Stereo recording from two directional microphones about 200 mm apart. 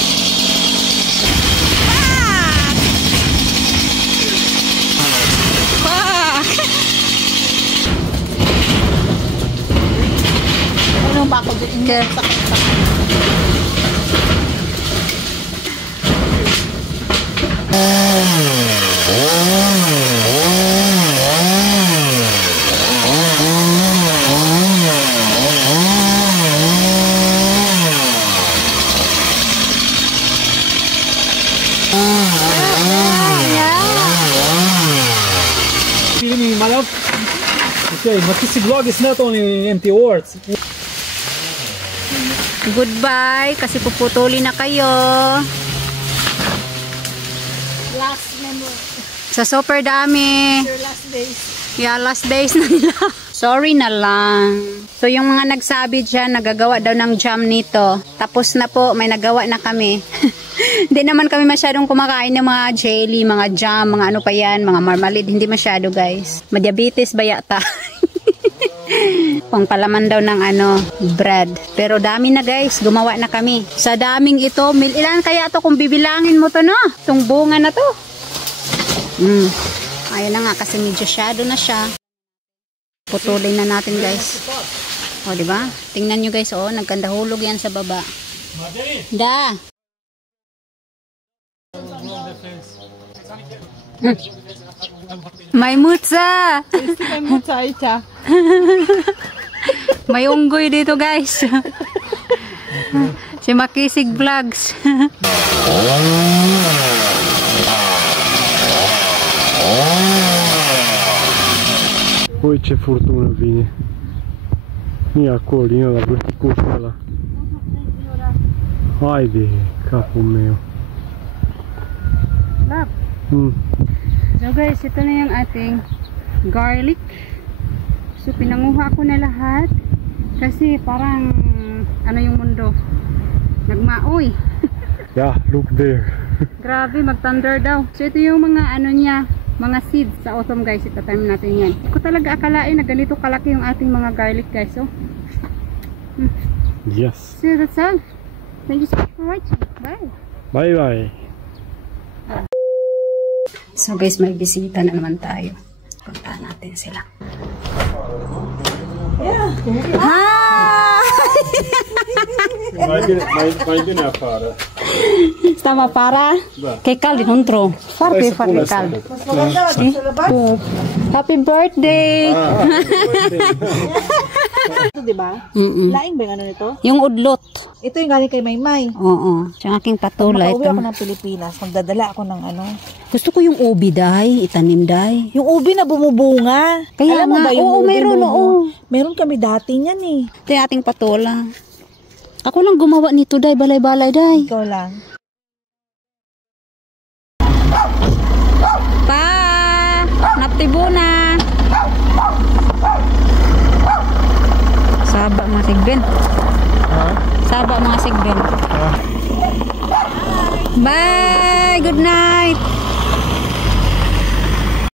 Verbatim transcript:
Ano ba ako dito? Okay. Okay, mag-vlog is not only empty words. Goodbye, kasi puputuli na kayo. Last memory. Sa super dami. Your last days. Yeah, last days na nila. Sorry na lang. So yung mga nagsabi dyan, nagagawa daw ng jam nito. Tapos na po, may nagawa na kami. Hindi naman kami masyadong kumakain ng mga jelly, mga jam, mga ano pa yan, mga marmalade. Hindi masyado, guys. Madiabetes ba yata? Pangpalaman daw ng ano, bread. Pero dami na, guys. Gumawa na kami. Sa daming ito, mil ilan kaya to kung bibilangin mo to, no? Itong bunga na to. Mm. Ayan na nga, kasi medyo shadow na siya. Putulin na natin, guys. O, diba? Tingnan nyo, guys. O, nagkandahulog yan sa baba. Da! May mutsa! May mutsa ita. May unggoy dito, guys. Si Makisig Vlogs. Poi ce furtună vine. E acolo, din ăla, vârticușul ăla. Haide, capul meu. Lap. Hmm. So guys, ito na yung ating garlic. So pinanguha ko na lahat. Kasi parang, ano yung mundo? Nagmaoy. Yeah, look there. Grabe, mag-thunder daw. So ito yung mga ano niya, mga seeds sa autumn, guys. Itatanim natin yan. Hindi ko talaga akalain na ganito kalaki yung ating mga garlic, guys. So, hmm. Yes. So that's all. Thank you so much for watching. Bye. Bye bye. So guys, may bisita na naman tayo. Punta natin sila. Yeah. Hi! Vai din afară. Stăm afară? Da. Că e cald dinăuntru. Foarte, foarte cald. Happy birthday! Ito, diba? Laing ba yung ano nito? Yung udlot. Ito yung galing kay Maymay. Oo. Yung aking patula. Makauwi ako ng Pilipinas. Magdadala ako ng ano. Gusto ko yung ubi, day. Itanim, day. Yung ubi na bumubunga. Kaya alam mo ba yung oo, ubi meron, oo. Meron kami dati niyan eh. Ito yung ating patula. Ako lang gumawa nito, day. Balay-balay, day. Ikaw lang. Pa! Naptibo na. Saba mga sigben. Huh? Saba mga sigben. Huh? Bye! Good night!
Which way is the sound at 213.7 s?
Centre (ahead or behind).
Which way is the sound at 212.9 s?
30° left (ahead or behind).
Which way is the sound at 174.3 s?
55° left (ahead or behind).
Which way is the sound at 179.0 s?
25° left (ahead or behind).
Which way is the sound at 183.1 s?
55° left (ahead or behind).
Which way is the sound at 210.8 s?
50° left (ahead or behind).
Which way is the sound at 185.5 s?
25° left (ahead or behind).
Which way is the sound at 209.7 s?
35° left (ahead or behind).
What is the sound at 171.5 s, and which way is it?
A woman's voice, 45° left (ahead or behind).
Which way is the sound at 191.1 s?
40° left (ahead or behind).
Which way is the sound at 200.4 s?
45° left (ahead or behind).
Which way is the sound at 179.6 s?
40° left (ahead or behind).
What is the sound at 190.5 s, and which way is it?
A woman's voice, 45° left (ahead or behind).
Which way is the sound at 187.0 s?
50° left (ahead or behind).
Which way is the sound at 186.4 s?
30° left (ahead or behind).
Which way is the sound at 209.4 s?
10° left (ahead or behind).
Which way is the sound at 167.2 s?
35° left (ahead or behind).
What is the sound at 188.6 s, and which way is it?
Speech, 25° left (ahead or behind).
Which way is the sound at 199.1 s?
45° left (ahead or behind).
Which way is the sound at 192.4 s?
30° left (ahead or behind).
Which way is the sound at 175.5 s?
30° left (ahead or behind).